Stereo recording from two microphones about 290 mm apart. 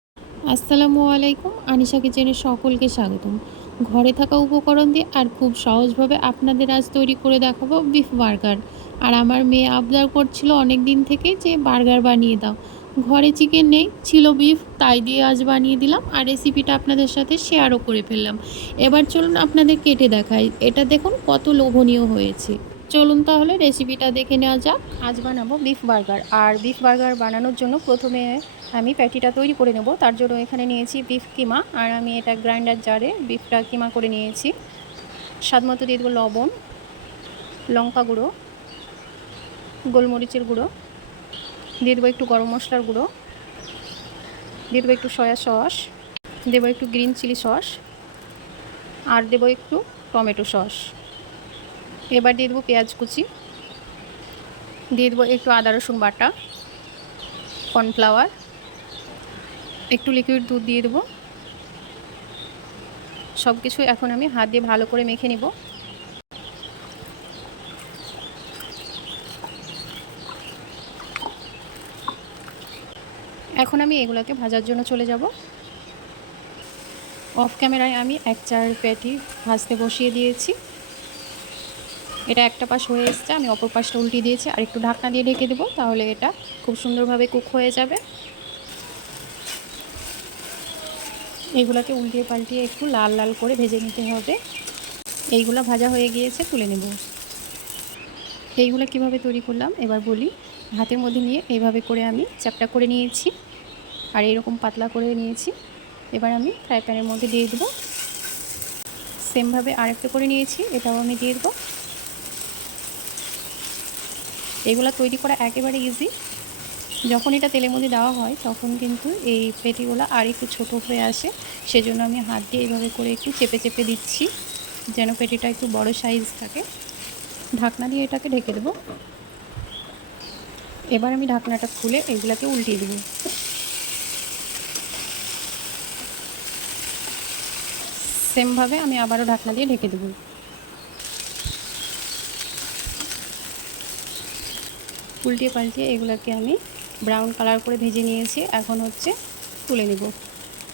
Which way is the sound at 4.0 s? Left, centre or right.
Right.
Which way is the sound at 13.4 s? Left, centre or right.
Right.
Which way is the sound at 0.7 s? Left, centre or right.
Right.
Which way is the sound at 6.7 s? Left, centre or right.
Right.